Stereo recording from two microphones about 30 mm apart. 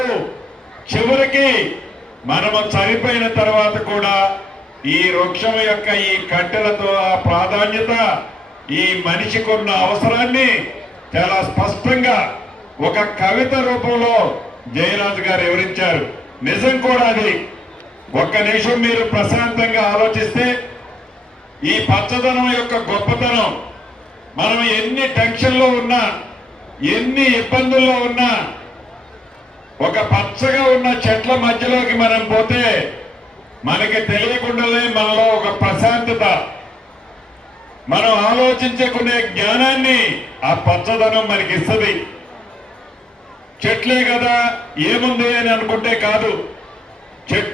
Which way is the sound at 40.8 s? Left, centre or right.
Left.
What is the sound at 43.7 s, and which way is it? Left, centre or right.
A man's voice, left.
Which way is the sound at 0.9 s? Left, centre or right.
Left.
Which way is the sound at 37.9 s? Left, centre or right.
Left.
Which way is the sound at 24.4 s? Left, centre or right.
Left.